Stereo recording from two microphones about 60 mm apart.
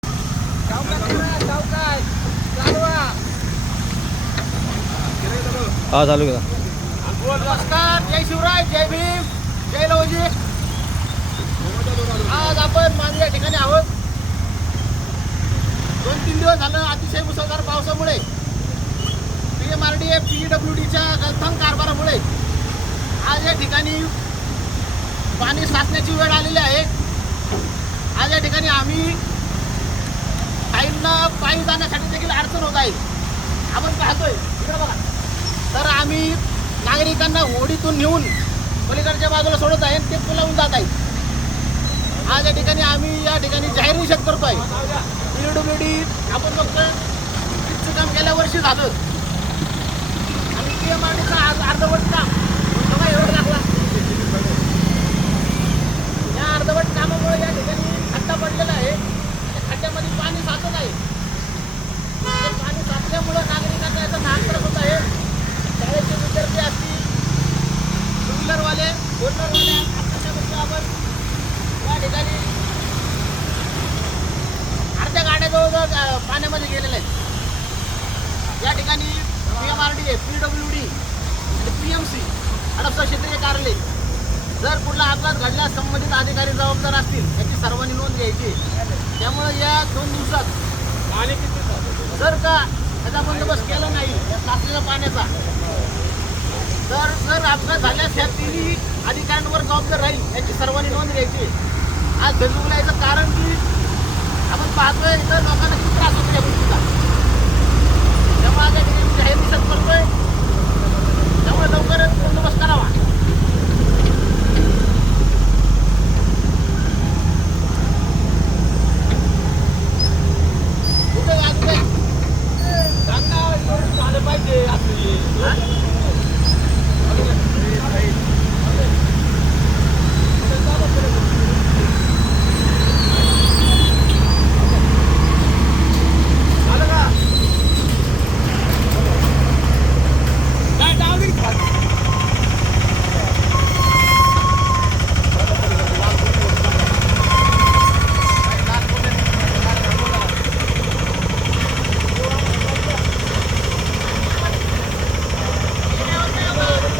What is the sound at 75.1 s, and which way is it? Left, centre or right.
Vehicle, right.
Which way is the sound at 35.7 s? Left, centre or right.
Centre.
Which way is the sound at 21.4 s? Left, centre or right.
Right.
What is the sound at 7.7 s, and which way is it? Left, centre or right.
Speech, right.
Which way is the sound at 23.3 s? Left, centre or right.
Centre.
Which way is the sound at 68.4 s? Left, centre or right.
Centre.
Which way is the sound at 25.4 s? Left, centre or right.
Centre.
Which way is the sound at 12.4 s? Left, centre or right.
Centre.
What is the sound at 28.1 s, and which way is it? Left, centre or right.
Speech, centre.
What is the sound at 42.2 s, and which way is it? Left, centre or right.
Speech, right.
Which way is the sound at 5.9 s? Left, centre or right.
Centre.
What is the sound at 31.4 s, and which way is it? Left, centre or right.
Speech, centre.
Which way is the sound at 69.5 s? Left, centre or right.
Centre.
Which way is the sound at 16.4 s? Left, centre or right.
Right.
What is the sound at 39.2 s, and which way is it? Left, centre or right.
Speech, centre.